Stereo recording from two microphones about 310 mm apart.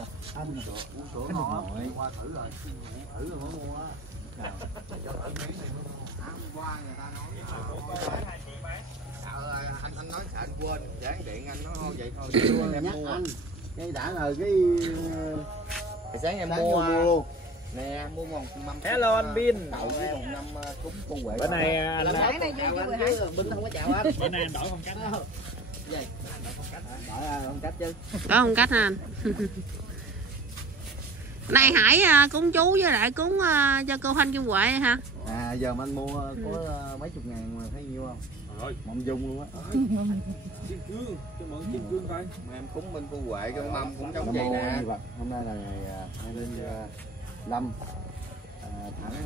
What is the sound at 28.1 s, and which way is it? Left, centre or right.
Speech, centre.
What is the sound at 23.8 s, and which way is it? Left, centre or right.
Speech, centre.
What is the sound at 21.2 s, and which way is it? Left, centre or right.
Speech, centre.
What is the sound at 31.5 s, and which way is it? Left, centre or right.
Speech, centre.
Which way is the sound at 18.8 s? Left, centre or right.
Centre.